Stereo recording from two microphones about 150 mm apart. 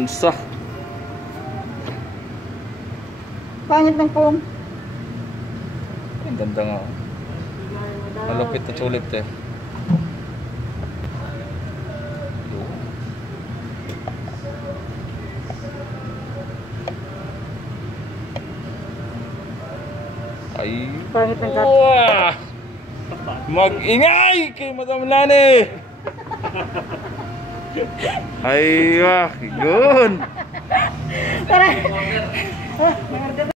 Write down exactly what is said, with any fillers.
Sah. Pangit ng foam. Ang ganda nga. Malupit at sulit eh. Ay. Pangit ng kat. Wow! Mag-ingay kay Madam Lani. Ay, wah, yun.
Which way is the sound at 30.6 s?
70° left (ahead or behind).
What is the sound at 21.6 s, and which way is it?
Speech, 40° left (ahead or behind).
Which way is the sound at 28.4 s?
20° left (ahead or behind).